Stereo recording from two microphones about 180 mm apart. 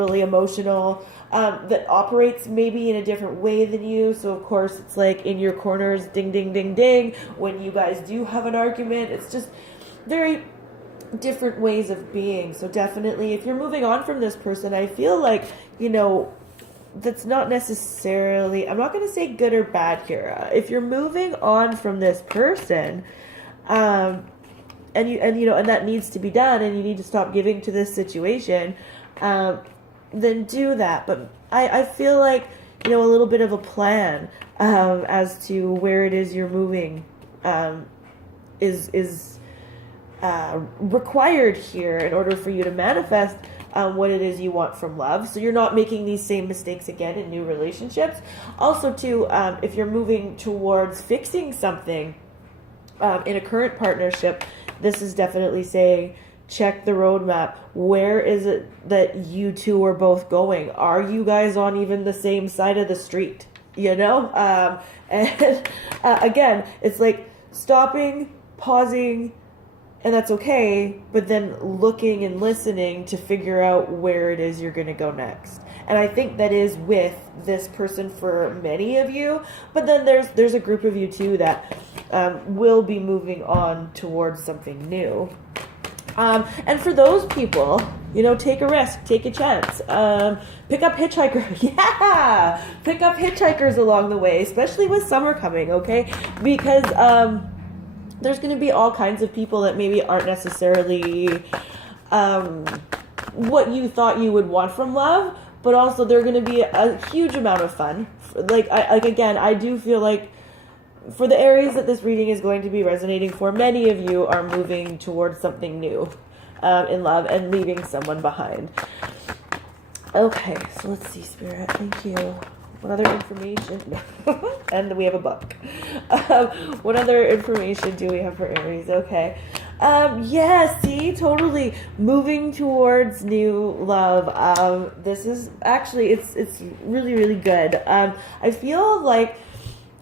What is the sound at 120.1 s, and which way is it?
Speech, 35° right (ahead or behind).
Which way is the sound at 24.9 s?
45° right (ahead or behind).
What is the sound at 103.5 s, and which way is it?
Speech, 35° right (ahead or behind).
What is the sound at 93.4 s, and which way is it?
A woman's voice, 45° right (ahead or behind).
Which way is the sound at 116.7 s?
40° right (ahead or behind).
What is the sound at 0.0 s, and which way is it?
A woman's voice, 45° right (ahead or behind).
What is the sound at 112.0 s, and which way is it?
Speech, 40° right (ahead or behind).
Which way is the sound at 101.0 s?
15° right (ahead or behind).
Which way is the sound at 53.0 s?
45° right (ahead or behind).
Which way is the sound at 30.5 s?
40° right (ahead or behind).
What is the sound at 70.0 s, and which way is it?
A woman's voice, 45° right (ahead or behind).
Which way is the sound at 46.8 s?
45° right (ahead or behind).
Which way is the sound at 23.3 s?
45° right (ahead or behind).